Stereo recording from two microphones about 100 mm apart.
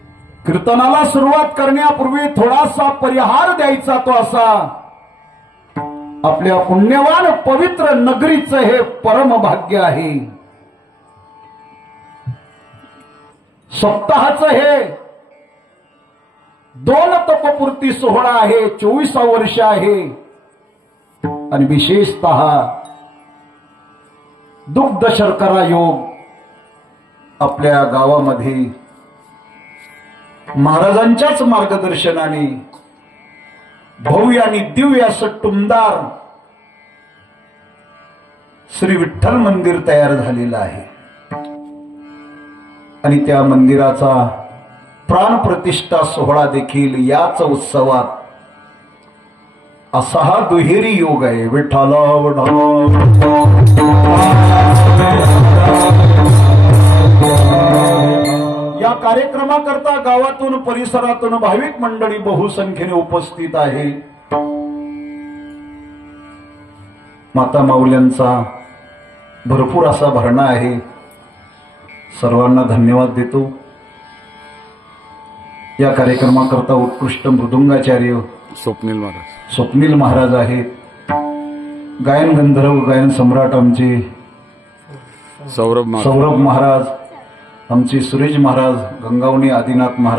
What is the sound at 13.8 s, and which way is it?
A man's voice, 20° right (ahead or behind).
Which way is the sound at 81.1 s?
15° right (ahead or behind).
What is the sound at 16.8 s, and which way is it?
A man's voice, 20° right (ahead or behind).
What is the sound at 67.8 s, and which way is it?
Speech, 10° right (ahead or behind).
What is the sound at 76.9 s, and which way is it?
Speech, 5° right (ahead or behind).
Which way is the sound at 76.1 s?
50° right (ahead or behind).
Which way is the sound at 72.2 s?
15° right (ahead or behind).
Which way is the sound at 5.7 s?
15° right (ahead or behind).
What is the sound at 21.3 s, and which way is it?
Music, 20° right (ahead or behind).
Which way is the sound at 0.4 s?
20° right (ahead or behind).